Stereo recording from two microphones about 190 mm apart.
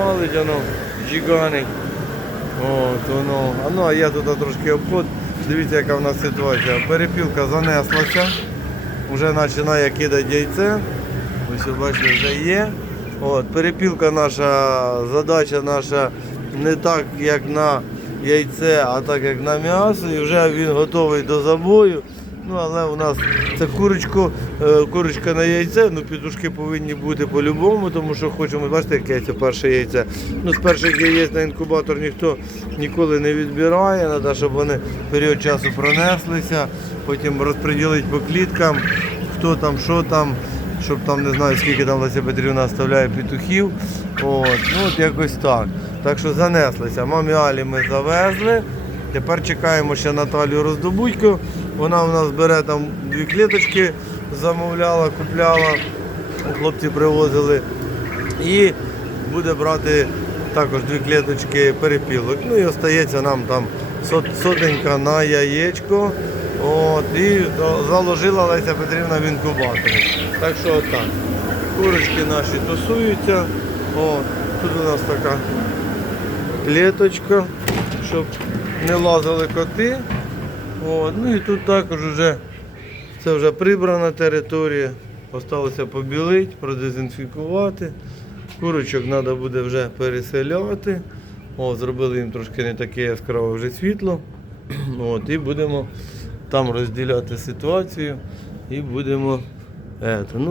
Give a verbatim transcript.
Лежить, ну, жиганик. О, то, ну, а ну, а я тут трошки обход. Дивіться, яка в нас ситуація. Перепілка занеслася. Вже починає кидати яйце. Ось, бачите, вже є. От, перепілка наша, задача наша не так, як на яйце, а так, як на м'ясо. І вже він готовий до забою. Ну, але у нас це курочку, курочка на яйце, ну петушки повинні бути по-любому, тому що хочемо, бачите, яке це перше яйце. Ну, з перших яєць на інкубатор ніхто ніколи не відбирає, треба, щоб вони період часу пронеслися, потім розподілити по кліткам, хто там, що там, щоб там, не знаю, скільки там Леся Петрівна оставляє петухів. От, ну, от якось так. Так що занеслися. Мамі Алі ми завезли. Тепер чекаємо ще Наталію Роздобудько. Вона у нас бере там дві кліточки, замовляла, купляла, хлопці привозили. І буде брати також дві кліточки перепілок. Ну і остається нам там сотенька на яєчко. От, і заложила Леся Петрівна в інкубатор. Так що отак. Курочки наші тусуються. От, тут у нас така кліточка, щоб не лазили коти. От, ну і тут також вже, це вже прибрана територія. Осталося побілити, продезінфікувати. Курочок треба буде вже переселяти. О, зробили їм трошки не таке яскраве вже світло. От, і будемо там розділяти ситуацію і будемо. Ето, ну,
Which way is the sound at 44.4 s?
Centre (ahead or behind).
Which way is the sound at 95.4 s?
10° right (ahead or behind).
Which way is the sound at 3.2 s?
20° left (ahead or behind).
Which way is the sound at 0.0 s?
10° left (ahead or behind).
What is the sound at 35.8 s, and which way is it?
A man's voice, 5° left (ahead or behind).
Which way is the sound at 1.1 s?
10° left (ahead or behind).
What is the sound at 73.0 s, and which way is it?
Speech, 35° left (ahead or behind).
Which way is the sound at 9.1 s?
15° left (ahead or behind).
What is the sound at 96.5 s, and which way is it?
Speech, 15° left (ahead or behind).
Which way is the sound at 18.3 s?
25° left (ahead or behind).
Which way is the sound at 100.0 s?
25° left (ahead or behind).